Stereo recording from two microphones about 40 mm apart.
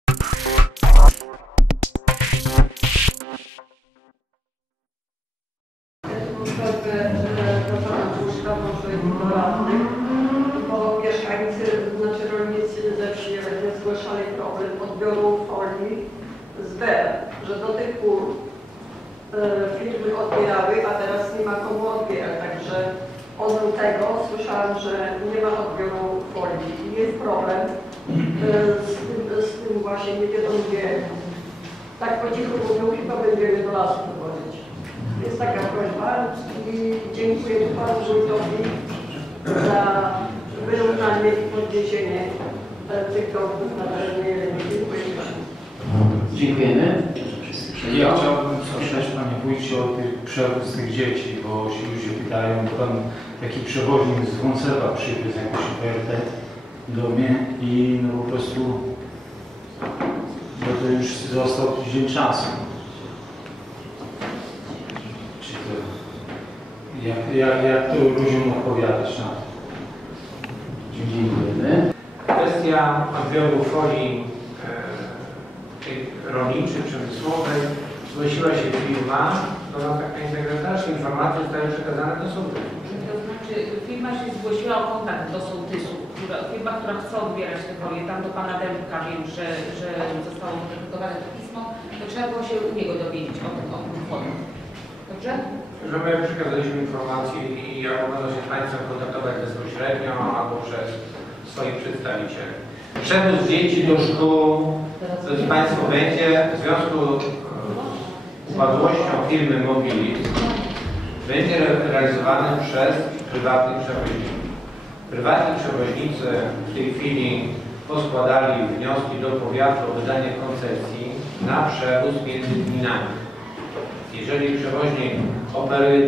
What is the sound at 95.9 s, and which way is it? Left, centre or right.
A man's voice, centre.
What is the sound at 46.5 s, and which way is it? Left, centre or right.
A man's voice, centre.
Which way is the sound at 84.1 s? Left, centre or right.
Centre.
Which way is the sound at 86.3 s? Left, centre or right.
Centre.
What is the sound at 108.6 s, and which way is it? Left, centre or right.
A man's voice, centre.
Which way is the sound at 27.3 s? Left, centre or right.
Centre.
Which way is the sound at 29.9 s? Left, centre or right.
Centre.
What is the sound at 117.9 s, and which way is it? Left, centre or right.
A man's voice, centre.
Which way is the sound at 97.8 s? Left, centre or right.
Centre.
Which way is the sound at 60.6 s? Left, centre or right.
Centre.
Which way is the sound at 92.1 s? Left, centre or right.
Centre.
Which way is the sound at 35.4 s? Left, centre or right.
Centre.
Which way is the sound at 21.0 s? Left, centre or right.
Centre.